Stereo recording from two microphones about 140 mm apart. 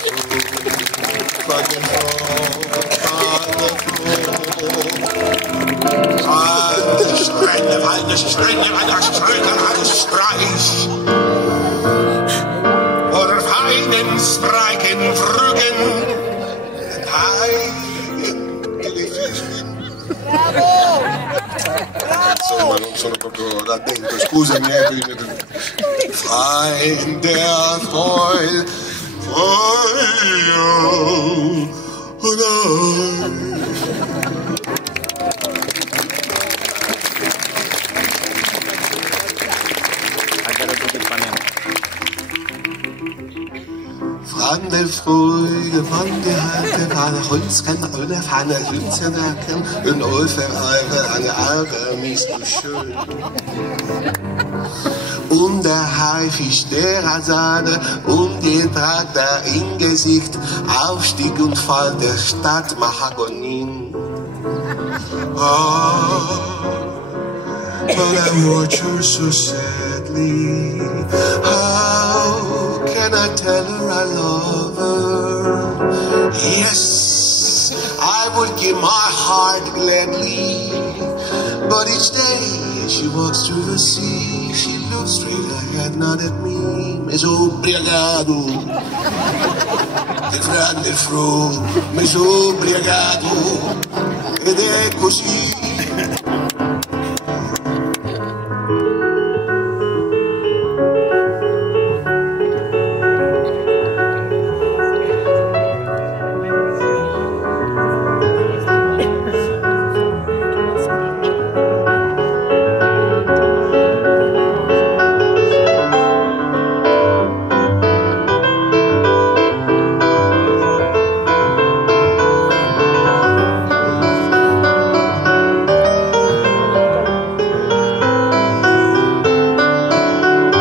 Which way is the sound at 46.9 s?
65° left (ahead or behind).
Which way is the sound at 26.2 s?
25° left (ahead or behind).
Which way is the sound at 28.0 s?
10° left (ahead or behind).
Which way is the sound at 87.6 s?
30° left (ahead or behind).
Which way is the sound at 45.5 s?
30° left (ahead or behind).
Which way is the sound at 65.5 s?
60° left (ahead or behind).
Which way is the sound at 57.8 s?
65° left (ahead or behind).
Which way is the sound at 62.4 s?
25° left (ahead or behind).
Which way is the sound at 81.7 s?
30° left (ahead or behind).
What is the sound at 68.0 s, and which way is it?
Music, 60° left (ahead or behind).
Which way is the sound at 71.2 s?
55° left (ahead or behind).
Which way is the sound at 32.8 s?
30° left (ahead or behind).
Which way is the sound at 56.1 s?
65° left (ahead or behind).